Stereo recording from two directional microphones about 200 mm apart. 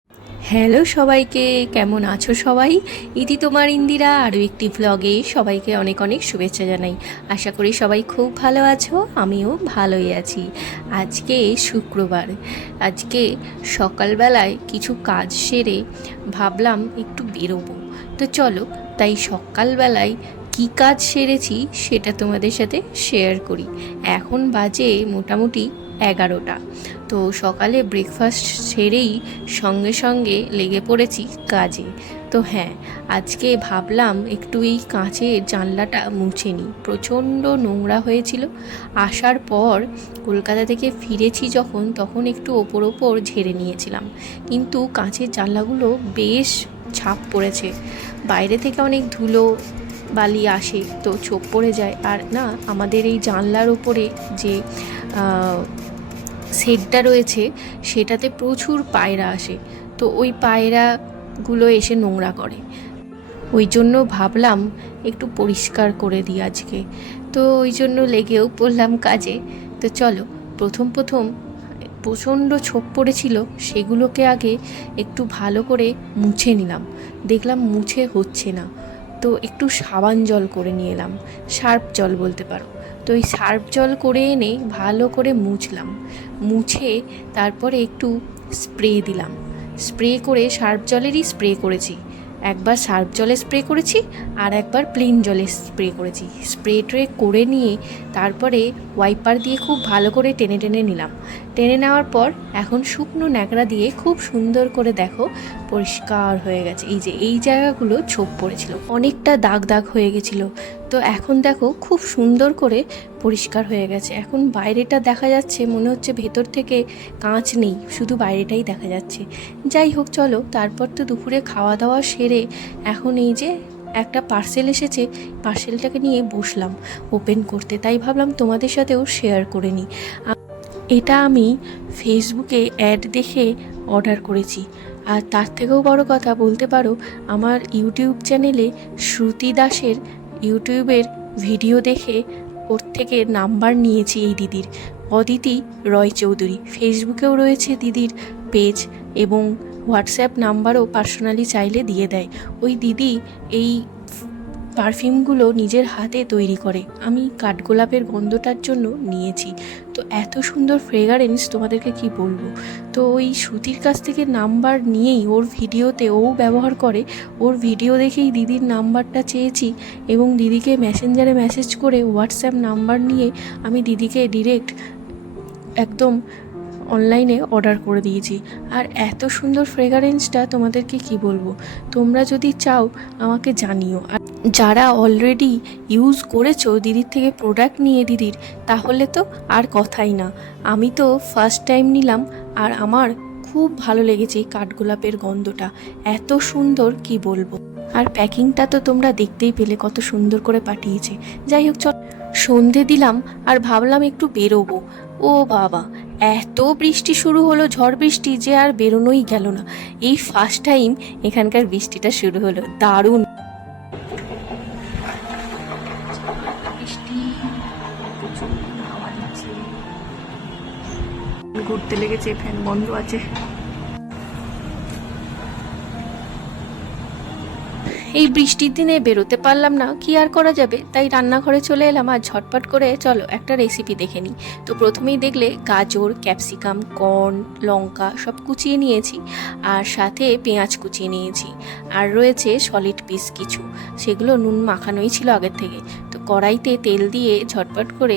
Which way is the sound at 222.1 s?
Centre (ahead or behind).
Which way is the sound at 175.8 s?
50° right (ahead or behind).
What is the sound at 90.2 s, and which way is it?
A woman's voice, 45° right (ahead or behind).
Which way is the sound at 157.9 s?
55° right (ahead or behind).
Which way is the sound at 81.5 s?
50° right (ahead or behind).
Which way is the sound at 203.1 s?
55° right (ahead or behind).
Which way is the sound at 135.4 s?
55° right (ahead or behind).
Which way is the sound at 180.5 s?
50° right (ahead or behind).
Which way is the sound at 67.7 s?
45° right (ahead or behind).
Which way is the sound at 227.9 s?
55° right (ahead or behind).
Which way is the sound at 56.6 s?
50° right (ahead or behind).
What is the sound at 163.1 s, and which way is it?
A woman's voice, 50° right (ahead or behind).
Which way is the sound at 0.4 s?
50° right (ahead or behind).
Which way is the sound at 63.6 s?
45° right (ahead or behind).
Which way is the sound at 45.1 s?
50° right (ahead or behind).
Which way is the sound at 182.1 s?
50° right (ahead or behind).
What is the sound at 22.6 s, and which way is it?
A woman's voice, 50° right (ahead or behind).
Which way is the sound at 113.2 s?
45° right (ahead or behind).